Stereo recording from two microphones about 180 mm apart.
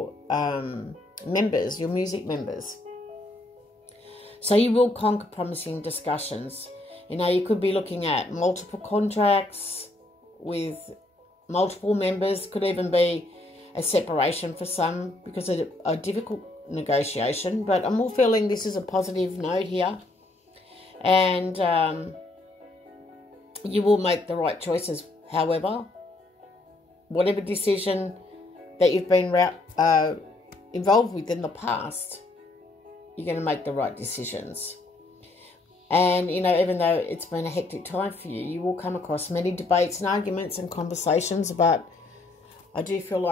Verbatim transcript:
um, members, your music members. So you will conquer promising discussions. You know, you could be looking at multiple contracts with multiple members. Could even be a separation for some because of a difficult negotiation. But I'm more feeling this is a positive note here. And um, you will make the right choices. However, whatever decision that you've been uh, involved with in the past, you're going to make the right decisions. And, you know, even though it's been a hectic time for you, you will come across many debates and arguments and conversations. But I do feel like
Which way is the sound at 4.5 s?
35° left (ahead or behind).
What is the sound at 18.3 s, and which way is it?
Speech, 25° left (ahead or behind).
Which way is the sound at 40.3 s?
60° left (ahead or behind).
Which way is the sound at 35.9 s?
15° left (ahead or behind).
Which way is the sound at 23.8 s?
35° left (ahead or behind).